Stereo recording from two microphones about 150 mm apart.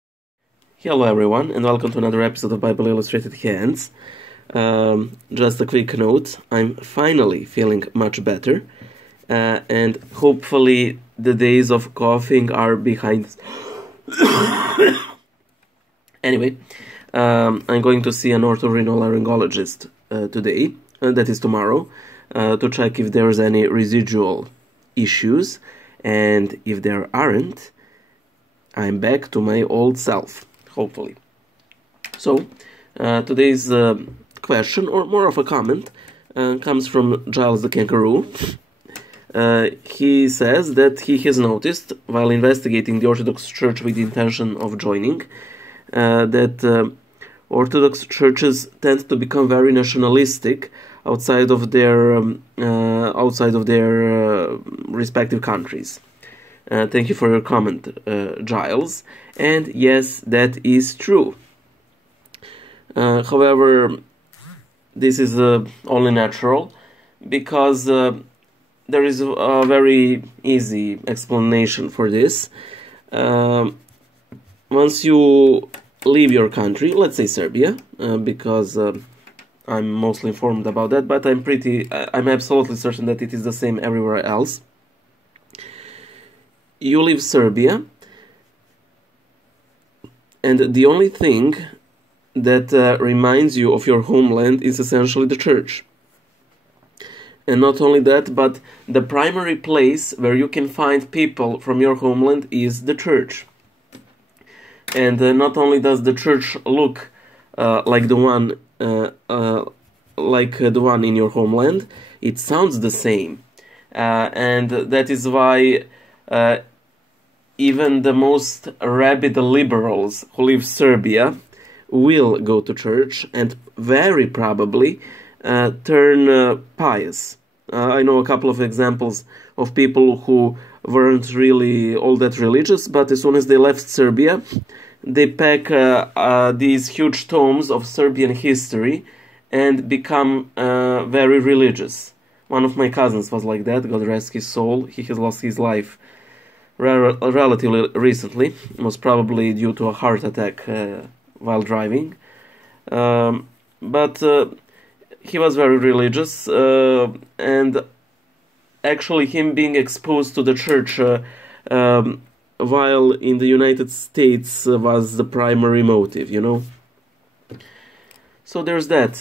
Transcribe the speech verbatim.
Hello everyone, and welcome to another episode of Bible Illustrated Hands. Um, just a quick note, I'm finally feeling much better, uh, and hopefully the days of coughing are behind us. Anyway, um, I'm going to see an otorhinolaryngologist uh, today, uh, that is tomorrow, uh, to check if there's any residual issues, and if there aren't, I'm back to my old self. Hopefully. So, uh, today's uh, question, or more of a comment, uh, comes from Giles the Kangaroo. Uh, he says that he has noticed, while investigating the Orthodox Church with the intention of joining, uh, that uh, Orthodox churches tend to become very nationalistic outside of their um, uh, outside of their uh, respective countries. Uh, thank you for your comment, uh, Giles. And yes, that is true. Uh, however, this is uh, only natural, because uh, there is a very easy explanation for this. Uh, once you leave your country, let's say Serbia, uh, because uh, I'm mostly informed about that, but I'm pretty, I'm absolutely certain that it is the same everywhere else. You leave Serbia, and the only thing that uh, reminds you of your homeland is essentially the church. And not only that, but the primary place where you can find people from your homeland is the church. And uh, not only does the church look uh, like the one uh, uh, like uh, the one in your homeland, it sounds the same, uh, and that is why uh, even the most rabid liberals who live in Serbia will go to church and very probably uh, turn uh, pious. Uh, I know a couple of examples of people who weren't really all that religious, but as soon as they left Serbia, they pack uh, uh, these huge tomes of Serbian history and become uh, very religious. One of my cousins was like that, God rest his soul. He has lost his life relatively recently, most probably due to a heart attack uh, while driving, um, but uh, he was very religious, uh, and actually him being exposed to the church uh, um, while in the United States uh, was the primary motive, you know. So there's that.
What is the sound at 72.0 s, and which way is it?
Speech, 35° right (ahead or behind).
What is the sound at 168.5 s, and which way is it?
Speech, 5° right (ahead or behind).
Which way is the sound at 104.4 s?
5° right (ahead or behind).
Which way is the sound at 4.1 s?
35° right (ahead or behind).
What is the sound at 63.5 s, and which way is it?
Speech, 35° right (ahead or behind).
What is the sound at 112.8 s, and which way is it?
Speech, 5° right (ahead or behind).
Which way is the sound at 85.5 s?
45° right (ahead or behind).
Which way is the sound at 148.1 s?
5° right (ahead or behind).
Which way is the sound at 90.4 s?
30° right (ahead or behind).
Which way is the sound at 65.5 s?
5° left (ahead or behind).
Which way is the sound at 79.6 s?
Centre (ahead or behind).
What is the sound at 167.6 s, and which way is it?
Tick-tock, centre (ahead or behind).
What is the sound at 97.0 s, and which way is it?
Speech, 30° right (ahead or behind).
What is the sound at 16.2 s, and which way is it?
Speech, centre (ahead or behind).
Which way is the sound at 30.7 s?
5° right (ahead or behind).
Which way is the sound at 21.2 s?
20° right (ahead or behind).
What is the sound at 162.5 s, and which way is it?
Speech, 30° right (ahead or behind).